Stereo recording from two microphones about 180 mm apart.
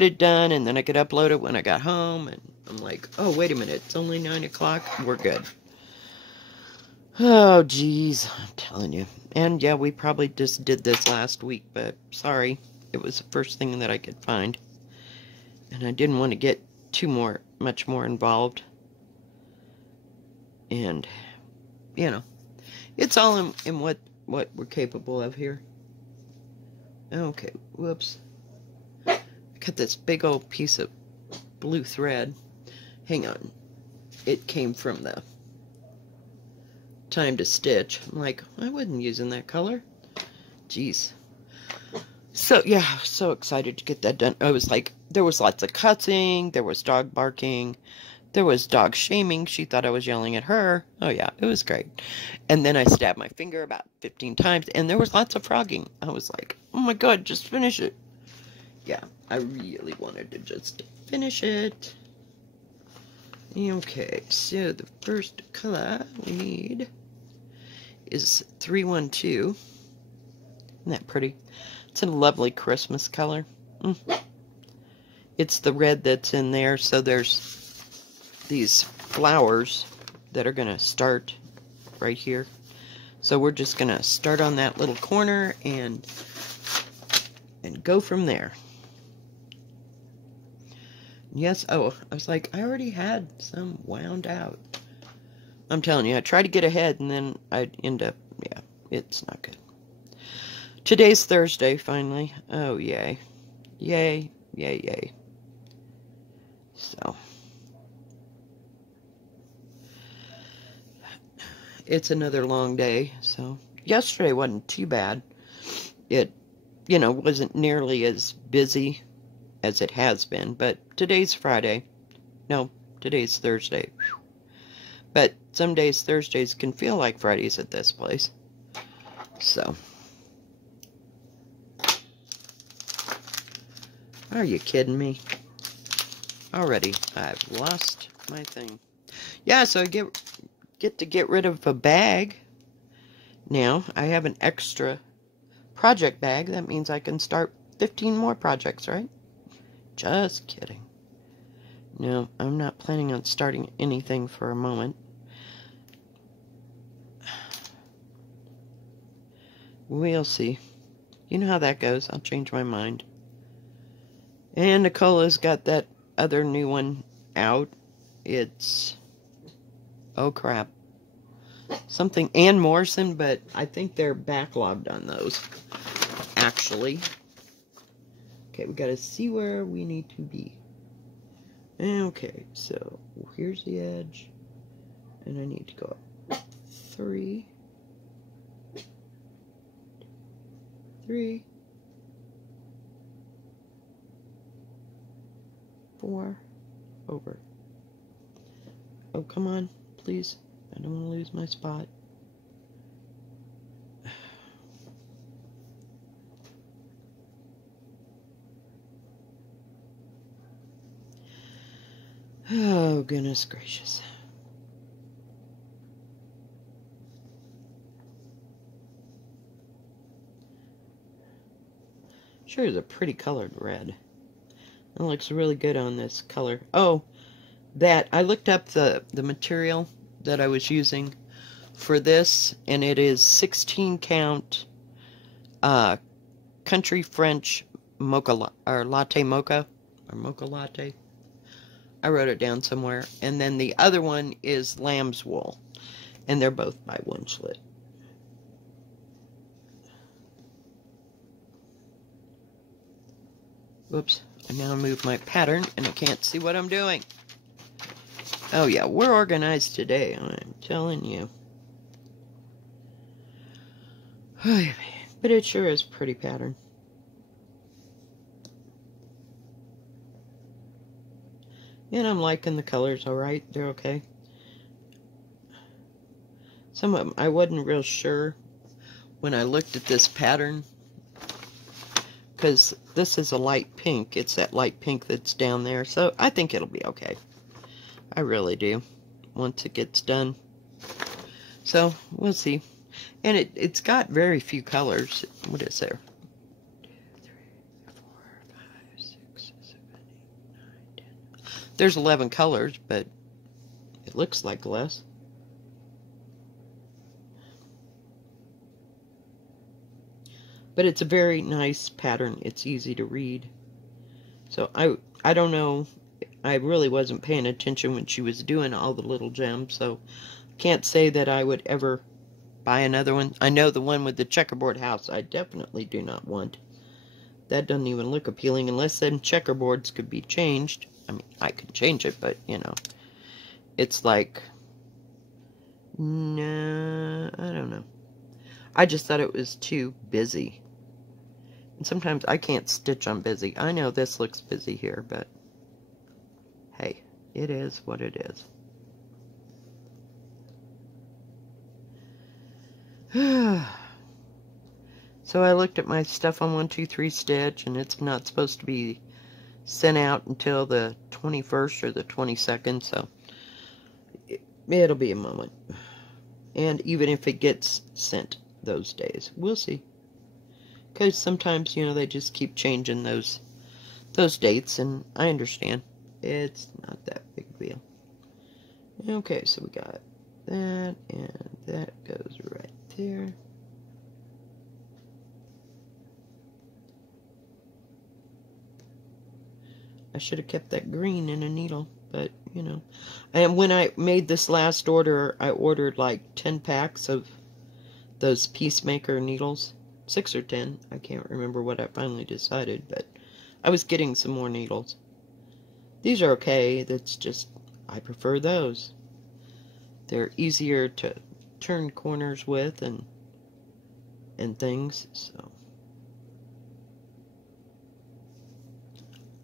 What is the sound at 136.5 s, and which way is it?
Speech, 60° left (ahead or behind).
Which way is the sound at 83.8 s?
50° left (ahead or behind).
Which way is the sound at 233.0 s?
35° left (ahead or behind).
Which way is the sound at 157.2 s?
40° left (ahead or behind).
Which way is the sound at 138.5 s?
55° left (ahead or behind).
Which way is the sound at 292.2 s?
40° left (ahead or behind).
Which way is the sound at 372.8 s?
40° left (ahead or behind).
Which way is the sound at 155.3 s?
30° left (ahead or behind).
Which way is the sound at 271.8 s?
30° left (ahead or behind).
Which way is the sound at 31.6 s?
60° left (ahead or behind).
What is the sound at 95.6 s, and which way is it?
Speech, 60° left (ahead or behind).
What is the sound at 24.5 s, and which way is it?
Speech, 55° left (ahead or behind).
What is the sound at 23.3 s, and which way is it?
Speech, 65° left (ahead or behind).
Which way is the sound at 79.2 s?
40° left (ahead or behind).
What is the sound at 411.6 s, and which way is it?
Speech, 45° left (ahead or behind).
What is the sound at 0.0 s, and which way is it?
Speech, 35° left (ahead or behind).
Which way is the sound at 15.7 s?
40° left (ahead or behind).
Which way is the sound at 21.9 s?
60° left (ahead or behind).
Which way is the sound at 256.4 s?
55° left (ahead or behind).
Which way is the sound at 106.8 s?
30° left (ahead or behind).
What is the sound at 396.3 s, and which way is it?
Speech, 30° left (ahead or behind).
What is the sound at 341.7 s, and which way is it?
Speech, 5° left (ahead or behind).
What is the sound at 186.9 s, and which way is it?
Speech, 35° left (ahead or behind).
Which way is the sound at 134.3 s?
45° left (ahead or behind).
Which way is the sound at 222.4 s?
45° left (ahead or behind).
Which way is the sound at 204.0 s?
35° left (ahead or behind).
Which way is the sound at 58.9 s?
70° left (ahead or behind).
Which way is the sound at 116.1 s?
35° left (ahead or behind).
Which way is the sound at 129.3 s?
50° left (ahead or behind).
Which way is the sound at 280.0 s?
55° left (ahead or behind).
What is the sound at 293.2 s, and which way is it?
Speech, 55° left (ahead or behind).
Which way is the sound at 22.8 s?
60° left (ahead or behind).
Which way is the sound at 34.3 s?
70° left (ahead or behind).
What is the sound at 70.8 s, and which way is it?
Speech, 35° left (ahead or behind).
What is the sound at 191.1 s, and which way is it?
Speech, 40° left (ahead or behind).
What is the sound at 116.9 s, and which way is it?
Speech, 35° left (ahead or behind).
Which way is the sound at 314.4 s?
35° left (ahead or behind).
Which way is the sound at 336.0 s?
Centre (ahead or behind).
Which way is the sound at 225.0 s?
35° left (ahead or behind).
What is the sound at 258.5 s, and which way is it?
Speech, 50° left (ahead or behind).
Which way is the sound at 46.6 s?
40° left (ahead or behind).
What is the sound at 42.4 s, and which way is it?
Speech, 50° left (ahead or behind).